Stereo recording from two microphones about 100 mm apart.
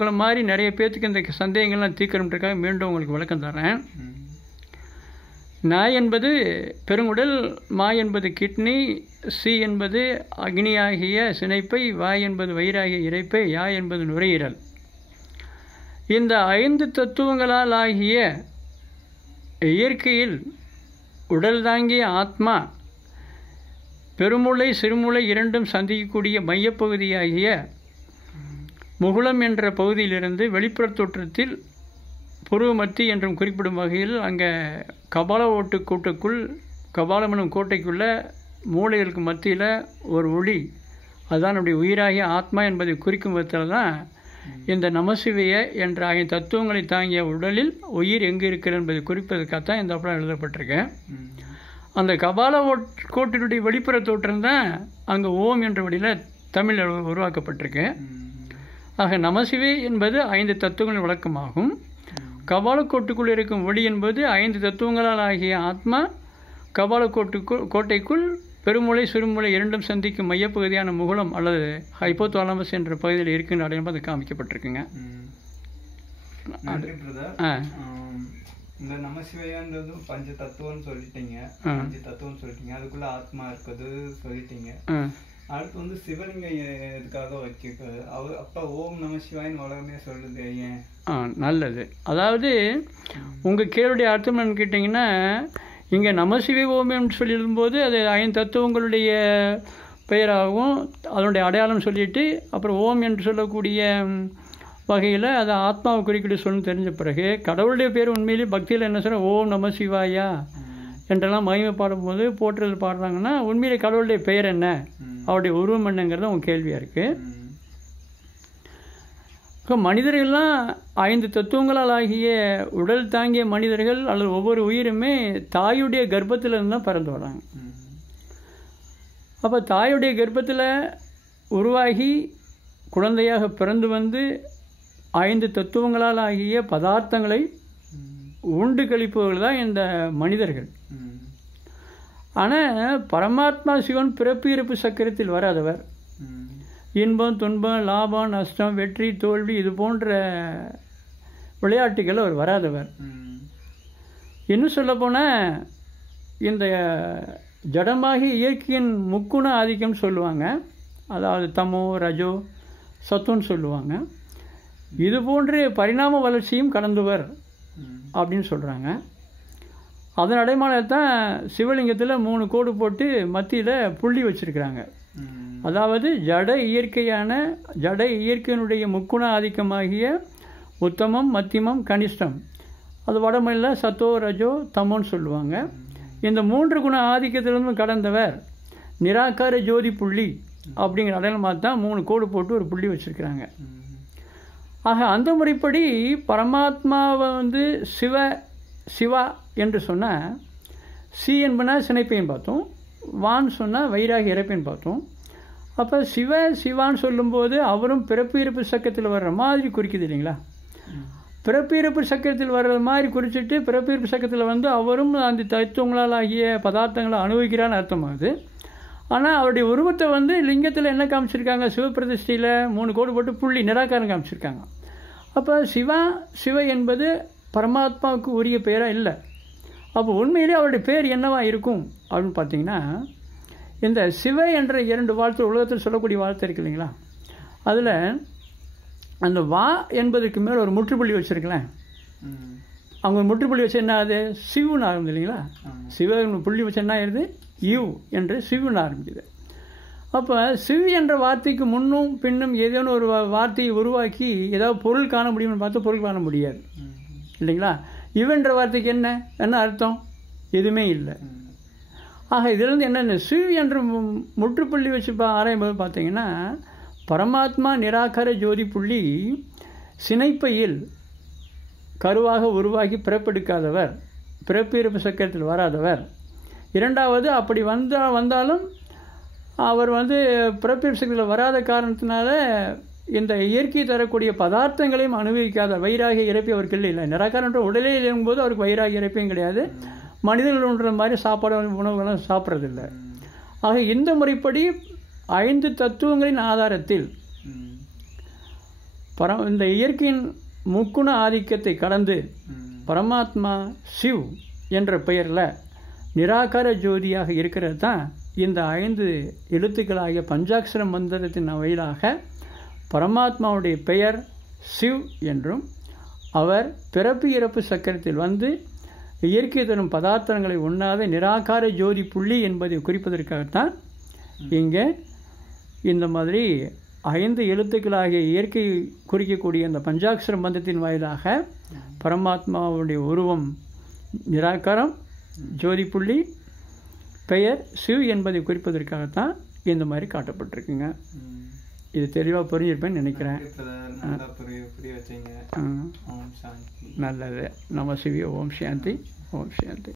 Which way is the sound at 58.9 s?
5° right (ahead or behind).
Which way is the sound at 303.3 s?
35° right (ahead or behind).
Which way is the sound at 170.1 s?
20° right (ahead or behind).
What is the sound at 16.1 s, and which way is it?
Speech, 5° right (ahead or behind).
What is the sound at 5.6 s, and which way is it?
Speech, 5° right (ahead or behind).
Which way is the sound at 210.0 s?
20° right (ahead or behind).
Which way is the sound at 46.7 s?
5° right (ahead or behind).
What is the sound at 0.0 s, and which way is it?
Speech, 10° right (ahead or behind).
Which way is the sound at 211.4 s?
30° right (ahead or behind).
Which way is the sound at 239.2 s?
35° right (ahead or behind).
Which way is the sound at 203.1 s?
25° right (ahead or behind).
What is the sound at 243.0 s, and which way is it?
Speech, 35° right (ahead or behind).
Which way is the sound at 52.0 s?
5° right (ahead or behind).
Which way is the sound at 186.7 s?
20° right (ahead or behind).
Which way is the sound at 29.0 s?
5° right (ahead or behind).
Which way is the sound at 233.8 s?
30° right (ahead or behind).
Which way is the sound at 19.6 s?
5° right (ahead or behind).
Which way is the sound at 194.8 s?
20° right (ahead or behind).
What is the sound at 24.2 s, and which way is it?
Speech, 5° right (ahead or behind).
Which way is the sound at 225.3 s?
30° right (ahead or behind).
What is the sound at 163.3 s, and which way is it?
Speech, 35° right (ahead or behind).